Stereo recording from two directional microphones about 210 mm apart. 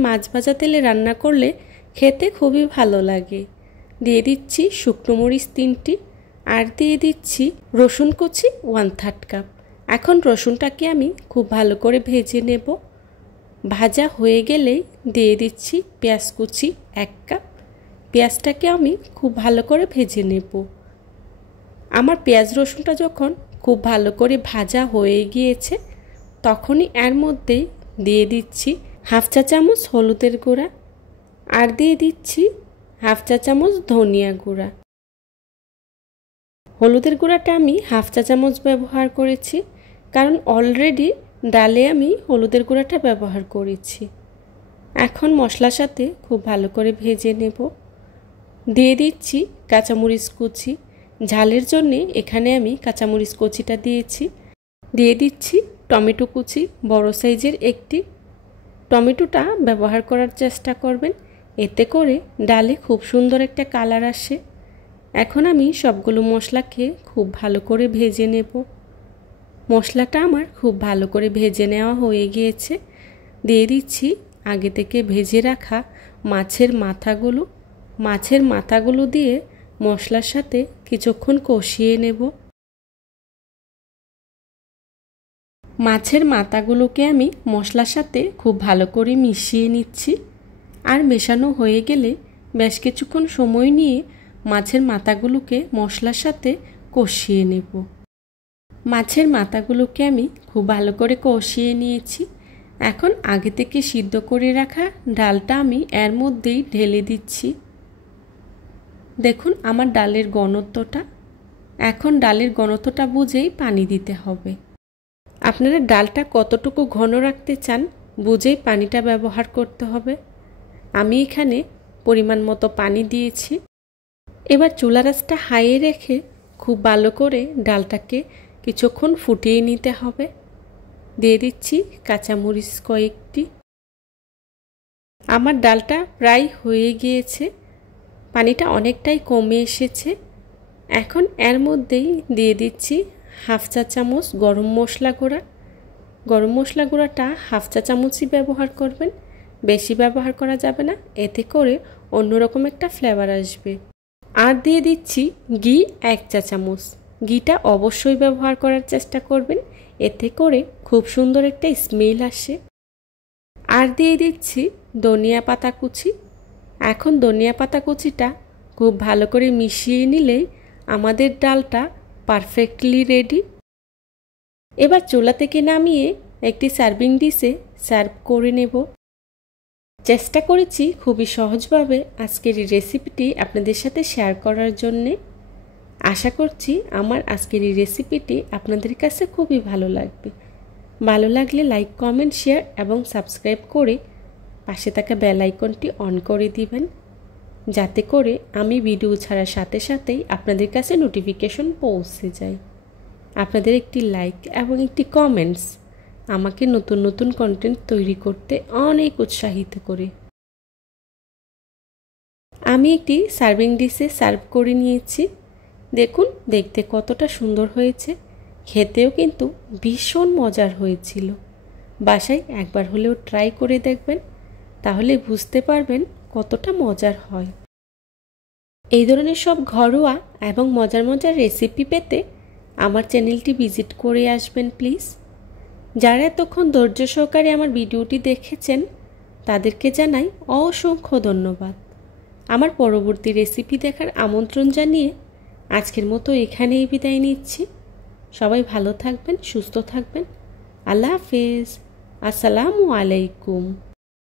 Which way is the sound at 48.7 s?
35° left (ahead or behind).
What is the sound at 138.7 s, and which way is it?
A woman's voice, 40° left (ahead or behind).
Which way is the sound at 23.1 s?
40° left (ahead or behind).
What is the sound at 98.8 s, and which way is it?
Speech, 40° left (ahead or behind).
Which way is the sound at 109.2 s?
40° left (ahead or behind).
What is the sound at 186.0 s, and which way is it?
Speech, 40° left (ahead or behind).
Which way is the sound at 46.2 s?
40° left (ahead or behind).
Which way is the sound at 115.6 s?
40° left (ahead or behind).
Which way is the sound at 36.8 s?
35° left (ahead or behind).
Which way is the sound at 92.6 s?
40° left (ahead or behind).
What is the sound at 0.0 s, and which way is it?
A woman's voice, 40° left (ahead or behind).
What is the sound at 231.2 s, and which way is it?
A woman's voice, 35° left (ahead or behind).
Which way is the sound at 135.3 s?
40° left (ahead or behind).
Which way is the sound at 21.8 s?
40° left (ahead or behind).